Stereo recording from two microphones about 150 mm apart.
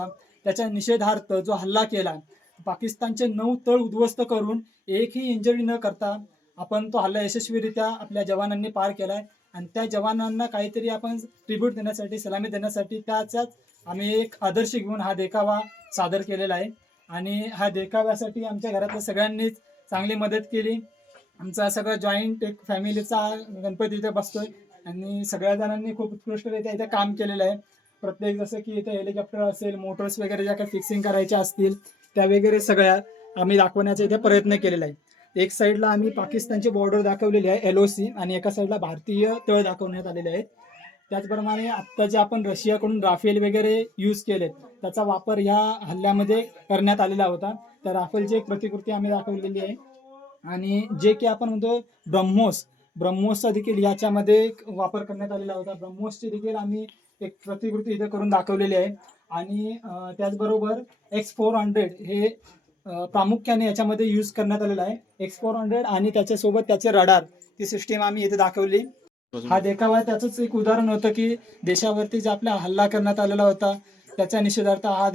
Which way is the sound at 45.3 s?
60° left (ahead or behind).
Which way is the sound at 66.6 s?
30° left (ahead or behind).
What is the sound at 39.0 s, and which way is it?
Speech, 55° left (ahead or behind).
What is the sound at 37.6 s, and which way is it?
Speech, 30° left (ahead or behind).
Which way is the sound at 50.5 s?
75° left (ahead or behind).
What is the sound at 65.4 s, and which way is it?
Speech, 35° left (ahead or behind).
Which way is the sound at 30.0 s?
25° left (ahead or behind).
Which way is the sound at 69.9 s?
5° right (ahead or behind).